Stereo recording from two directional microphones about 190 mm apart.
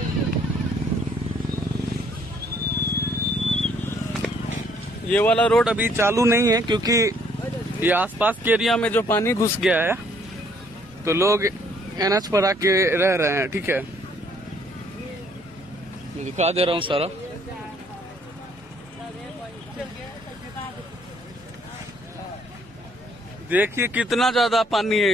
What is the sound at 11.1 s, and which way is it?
Speech, 15° right (ahead or behind).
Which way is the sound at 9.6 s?
5° right (ahead or behind).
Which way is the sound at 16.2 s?
35° right (ahead or behind).